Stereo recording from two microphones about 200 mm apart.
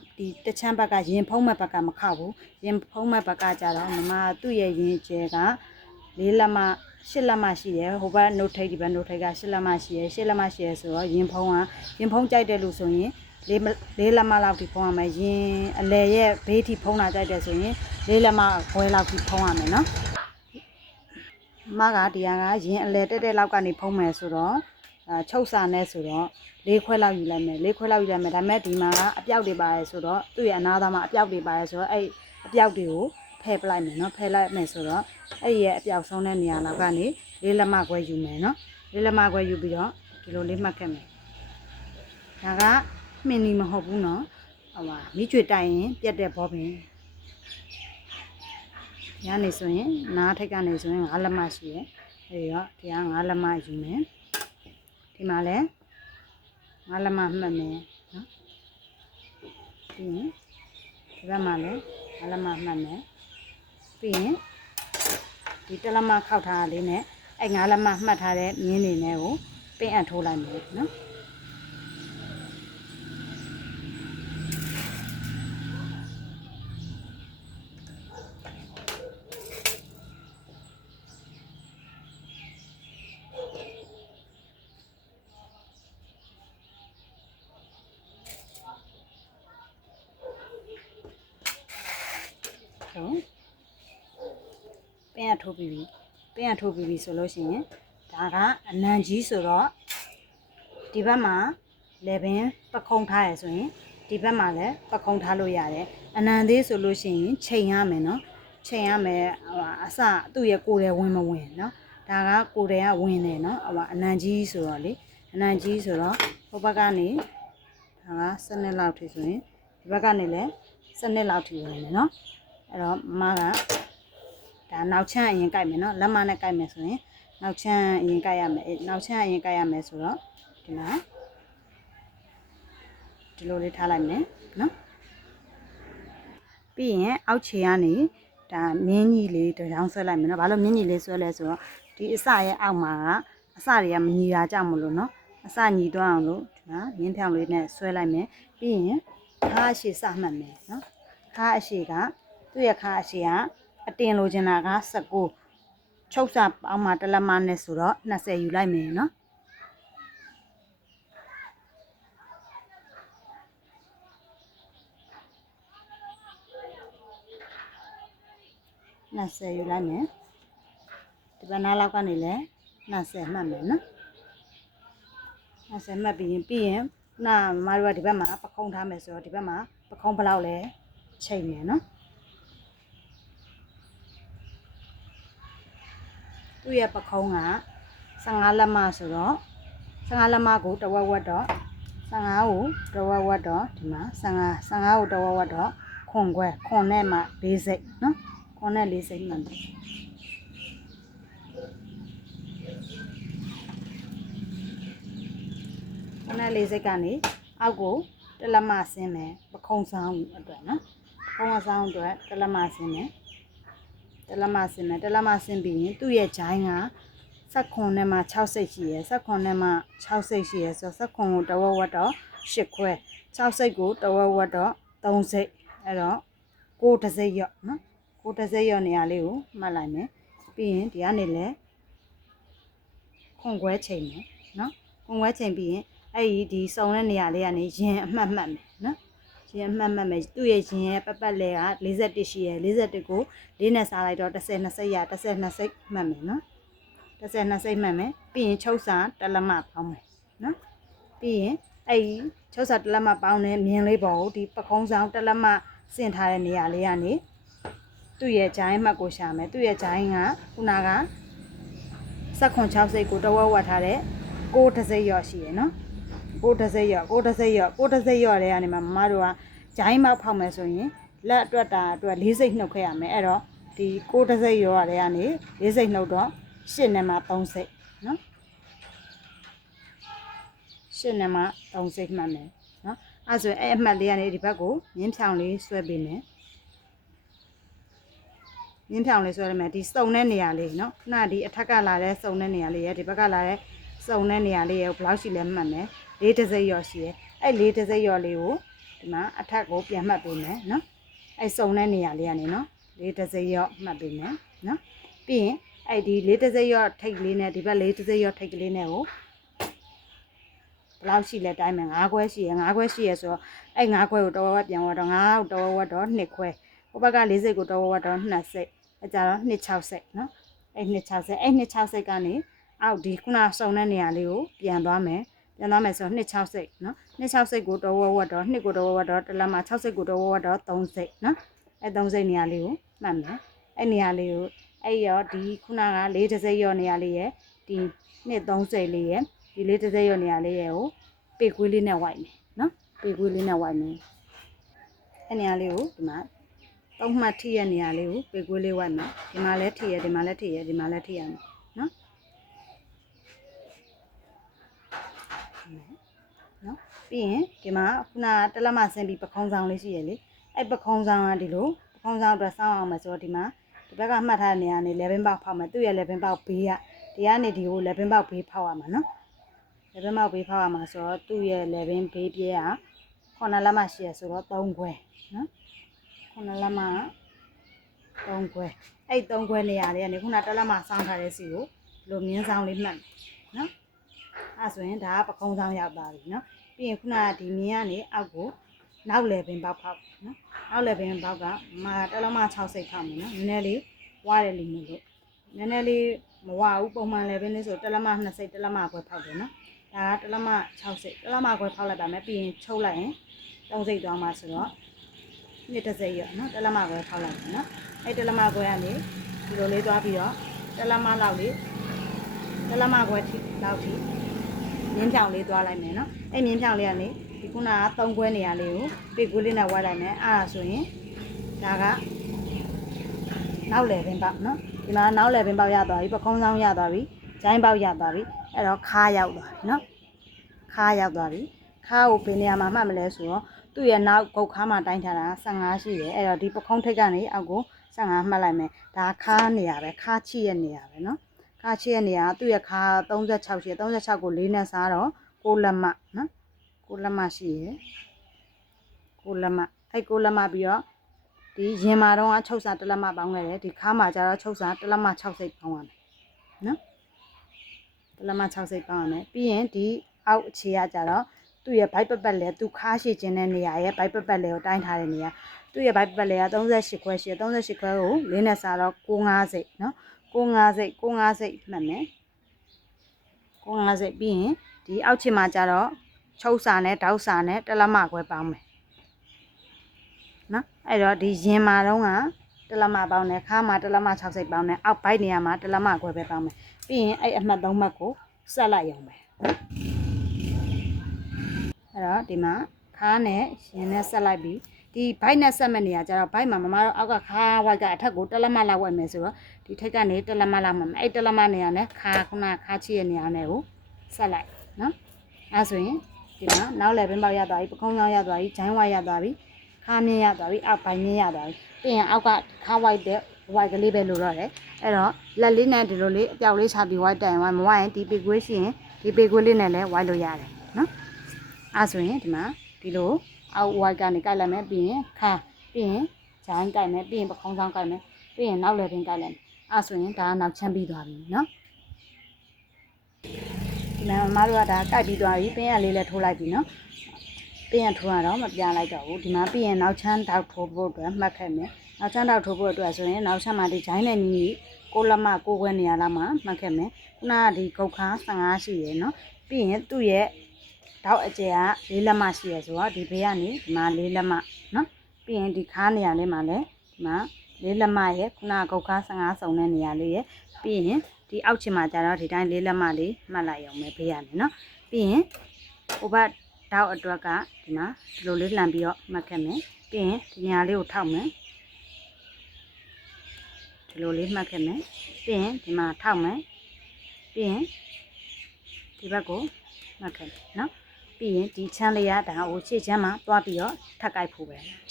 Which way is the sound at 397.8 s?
35° left (ahead or behind).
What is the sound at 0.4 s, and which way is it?
A woman's voice, 35° left (ahead or behind).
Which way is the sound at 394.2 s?
35° left (ahead or behind).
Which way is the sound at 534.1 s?
20° left (ahead or behind).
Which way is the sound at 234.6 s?
35° left (ahead or behind).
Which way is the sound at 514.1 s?
5° left (ahead or behind).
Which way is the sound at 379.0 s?
40° left (ahead or behind).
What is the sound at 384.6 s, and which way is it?
Speech, 40° left (ahead or behind).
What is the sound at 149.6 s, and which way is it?
Speech, 40° left (ahead or behind).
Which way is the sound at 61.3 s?
45° left (ahead or behind).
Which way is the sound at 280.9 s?
45° left (ahead or behind).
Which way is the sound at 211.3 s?
45° left (ahead or behind).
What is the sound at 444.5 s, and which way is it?
Speech, 20° left (ahead or behind).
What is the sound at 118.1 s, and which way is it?
Speech, 40° left (ahead or behind).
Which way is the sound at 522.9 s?
15° left (ahead or behind).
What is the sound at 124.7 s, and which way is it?
Speech, 50° left (ahead or behind).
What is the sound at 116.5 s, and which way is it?
Cutlery, 40° left (ahead or behind).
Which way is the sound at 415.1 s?
40° left (ahead or behind).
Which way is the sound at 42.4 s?
40° left (ahead or behind).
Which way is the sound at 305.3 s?
45° left (ahead or behind).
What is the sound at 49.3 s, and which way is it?
Speech, 40° left (ahead or behind).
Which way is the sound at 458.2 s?
40° left (ahead or behind).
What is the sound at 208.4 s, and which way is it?
Speech, 40° left (ahead or behind).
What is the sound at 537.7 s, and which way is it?
Speech, 20° left (ahead or behind).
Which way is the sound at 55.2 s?
45° left (ahead or behind).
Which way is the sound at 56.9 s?
40° left (ahead or behind).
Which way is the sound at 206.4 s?
40° left (ahead or behind).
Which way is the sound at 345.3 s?
35° left (ahead or behind).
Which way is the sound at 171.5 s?
35° left (ahead or behind).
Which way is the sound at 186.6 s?
40° left (ahead or behind).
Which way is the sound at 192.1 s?
20° left (ahead or behind).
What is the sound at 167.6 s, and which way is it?
Music, 45° right (ahead or behind).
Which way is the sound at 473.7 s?
30° left (ahead or behind).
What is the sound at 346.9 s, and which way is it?
Speech, 45° left (ahead or behind).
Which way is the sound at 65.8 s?
40° left (ahead or behind).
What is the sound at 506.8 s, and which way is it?
A woman's voice, 35° left (ahead or behind).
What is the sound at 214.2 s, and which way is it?
A woman's voice, 45° left (ahead or behind).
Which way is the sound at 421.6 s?
35° left (ahead or behind).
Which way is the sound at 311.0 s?
45° left (ahead or behind).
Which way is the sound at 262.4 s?
40° left (ahead or behind).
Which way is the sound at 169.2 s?
30° left (ahead or behind).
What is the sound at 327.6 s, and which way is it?
Speech, 45° left (ahead or behind).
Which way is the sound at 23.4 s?
10° left (ahead or behind).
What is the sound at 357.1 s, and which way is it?
A woman's voice, 45° left (ahead or behind).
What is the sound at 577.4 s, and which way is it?
Speech, 5° left (ahead or behind).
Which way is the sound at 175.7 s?
35° left (ahead or behind).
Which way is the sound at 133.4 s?
40° left (ahead or behind).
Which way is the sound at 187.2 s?
35° left (ahead or behind).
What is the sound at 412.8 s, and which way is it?
A woman's voice, 35° left (ahead or behind).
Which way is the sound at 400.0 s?
35° left (ahead or behind).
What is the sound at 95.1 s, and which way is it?
A woman's voice, 45° left (ahead or behind).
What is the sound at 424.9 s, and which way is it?
Speech, 25° left (ahead or behind).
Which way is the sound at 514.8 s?
15° right (ahead or behind).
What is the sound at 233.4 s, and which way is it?
A woman's voice, 30° left (ahead or behind).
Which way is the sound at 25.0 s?
30° left (ahead or behind).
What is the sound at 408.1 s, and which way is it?
A woman's voice, 35° left (ahead or behind).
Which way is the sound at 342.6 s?
25° left (ahead or behind).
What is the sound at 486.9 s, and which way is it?
Speech, 30° left (ahead or behind).